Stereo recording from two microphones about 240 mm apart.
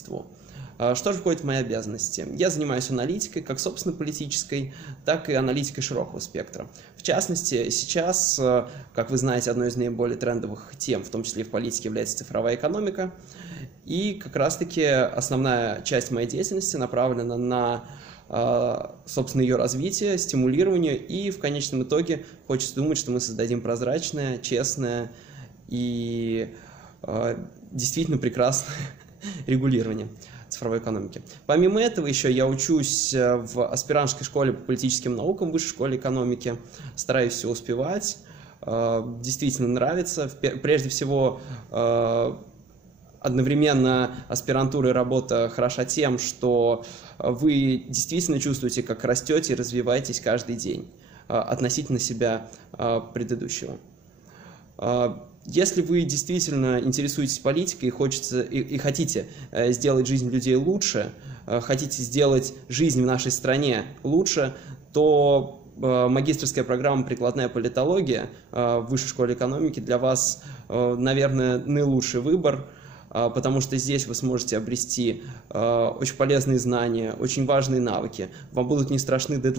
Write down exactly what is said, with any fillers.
Что же входит в мои обязанности? Я занимаюсь аналитикой, как собственно политической, так и аналитикой широкого спектра. В частности, сейчас, как вы знаете, одной из наиболее трендовых тем, в том числе и в политике, является цифровая экономика. И как раз-таки основная часть моей деятельности направлена на, собственно, ее развитие, стимулирование, и в конечном итоге хочется думать, что мы создадим прозрачное, честное и действительно прекрасное регулирование цифровой экономики. Помимо этого, еще я учусь в аспирантской школе по политическим наукам в Высшей школе экономики, стараюсь все успевать, действительно нравится. Прежде всего, одновременно аспирантура и работа хороша тем, что вы действительно чувствуете, как растете и развиваетесь каждый день относительно себя предыдущего. Если вы действительно интересуетесь политикой и, хочется, и, и хотите сделать жизнь людей лучше, хотите сделать жизнь в нашей стране лучше, то магистерская программа «Прикладная политология» в Высшей школе экономики для вас, наверное, наилучший выбор, потому что здесь вы сможете обрести очень полезные знания, очень важные навыки, вам будут не страшны дедлайны.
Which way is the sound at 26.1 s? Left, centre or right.
Right.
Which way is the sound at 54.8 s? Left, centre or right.
Right.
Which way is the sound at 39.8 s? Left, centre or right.
Right.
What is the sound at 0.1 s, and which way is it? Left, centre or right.
Speech, right.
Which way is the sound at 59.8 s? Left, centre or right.
Right.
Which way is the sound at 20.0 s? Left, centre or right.
Right.